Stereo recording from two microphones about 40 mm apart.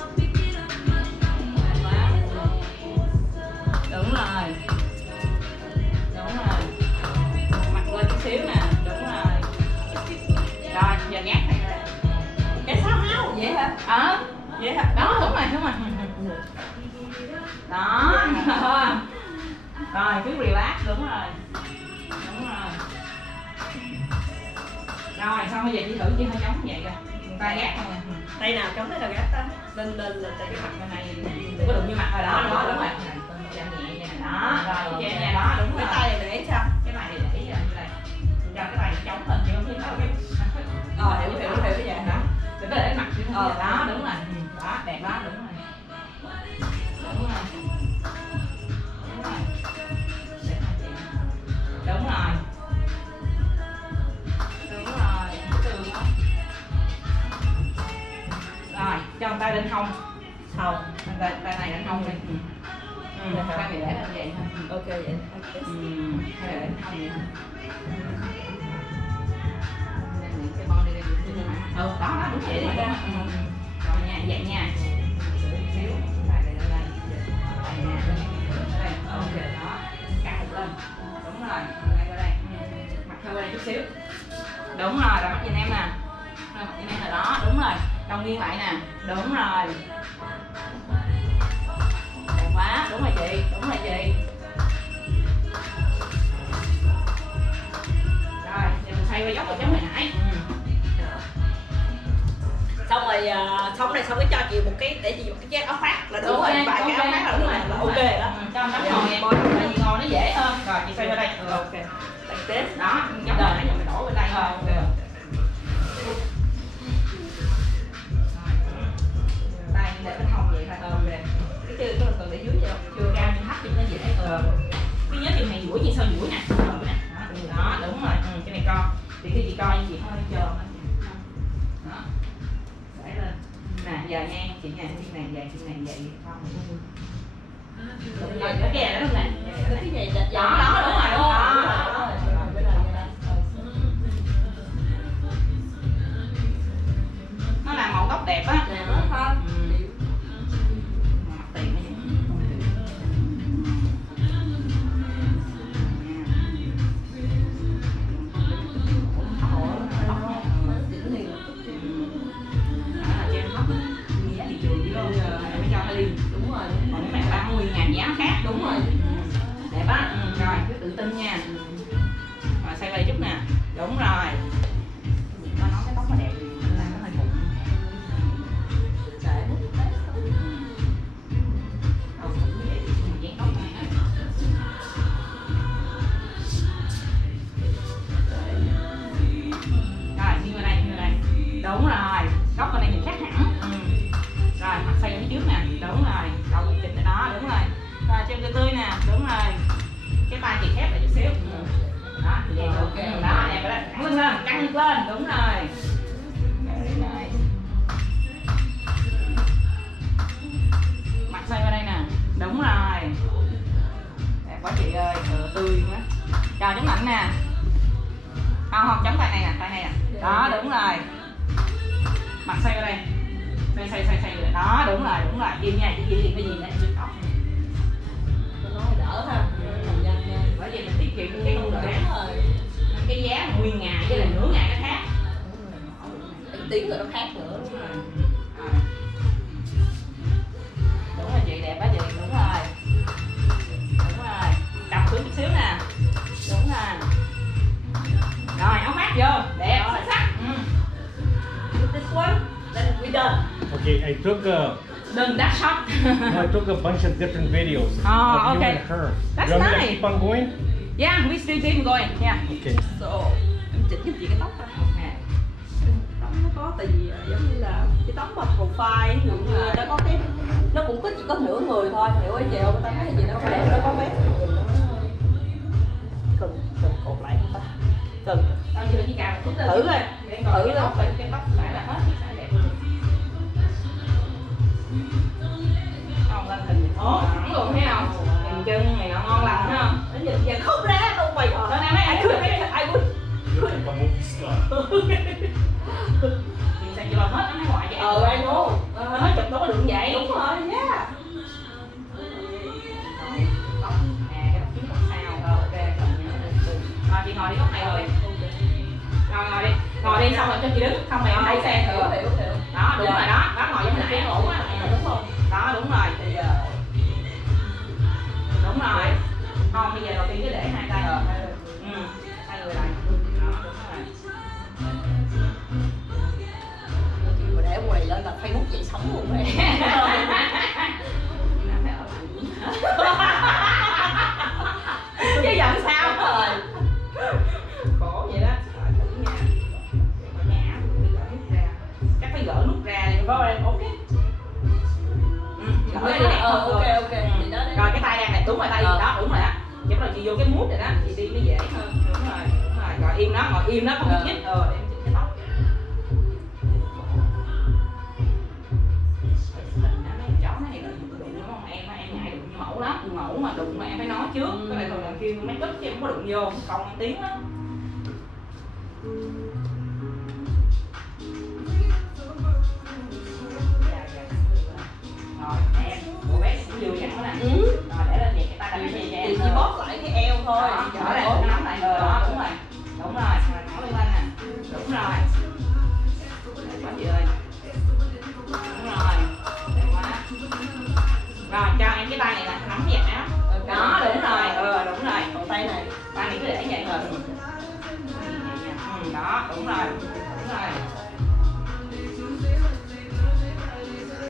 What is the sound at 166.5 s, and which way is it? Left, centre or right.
Music, centre.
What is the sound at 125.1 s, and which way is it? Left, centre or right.
Music, centre.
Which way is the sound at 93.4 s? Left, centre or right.
Right.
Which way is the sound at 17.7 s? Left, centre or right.
Right.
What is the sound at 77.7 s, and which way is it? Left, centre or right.
Music, centre.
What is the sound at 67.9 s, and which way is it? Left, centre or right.
Music, centre.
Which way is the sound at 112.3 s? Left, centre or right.
Centre.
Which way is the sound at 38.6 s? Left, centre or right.
Right.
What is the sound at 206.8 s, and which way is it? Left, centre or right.
Music, right.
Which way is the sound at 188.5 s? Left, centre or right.
Centre.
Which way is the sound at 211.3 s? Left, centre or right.
Right.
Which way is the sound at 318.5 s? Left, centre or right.
Centre.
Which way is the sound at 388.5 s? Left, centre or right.
Right.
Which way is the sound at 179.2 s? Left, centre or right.
Centre.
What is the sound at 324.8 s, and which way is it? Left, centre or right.
Music, centre.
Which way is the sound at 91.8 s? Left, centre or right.
Right.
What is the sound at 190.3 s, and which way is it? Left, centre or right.
Music, centre.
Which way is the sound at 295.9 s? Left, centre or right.
Right.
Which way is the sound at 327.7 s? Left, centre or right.
Right.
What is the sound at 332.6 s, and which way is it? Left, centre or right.
Chuckle, centre.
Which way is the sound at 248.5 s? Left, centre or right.
Right.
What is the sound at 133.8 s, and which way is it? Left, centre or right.
A woman's voice, right.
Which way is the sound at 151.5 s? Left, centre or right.
Right.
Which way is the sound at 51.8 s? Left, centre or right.
Centre.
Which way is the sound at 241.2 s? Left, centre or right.
Right.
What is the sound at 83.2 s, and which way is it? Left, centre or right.
A woman's voice, right.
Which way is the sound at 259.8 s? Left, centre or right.
Right.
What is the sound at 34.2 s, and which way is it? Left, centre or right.
Speech, right.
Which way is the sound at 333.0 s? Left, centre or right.
Right.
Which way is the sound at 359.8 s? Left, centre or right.
Right.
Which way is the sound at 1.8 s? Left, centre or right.
Centre.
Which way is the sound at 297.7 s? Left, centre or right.
Right.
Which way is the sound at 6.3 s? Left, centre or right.
Right.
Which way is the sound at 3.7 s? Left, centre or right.
Right.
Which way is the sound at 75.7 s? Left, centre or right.
Centre.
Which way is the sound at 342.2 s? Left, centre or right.
Right.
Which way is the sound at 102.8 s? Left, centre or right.
Centre.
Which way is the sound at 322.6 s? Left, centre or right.
Centre.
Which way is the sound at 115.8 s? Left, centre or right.
Centre.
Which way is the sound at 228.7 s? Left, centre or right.
Centre.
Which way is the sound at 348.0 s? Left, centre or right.
Right.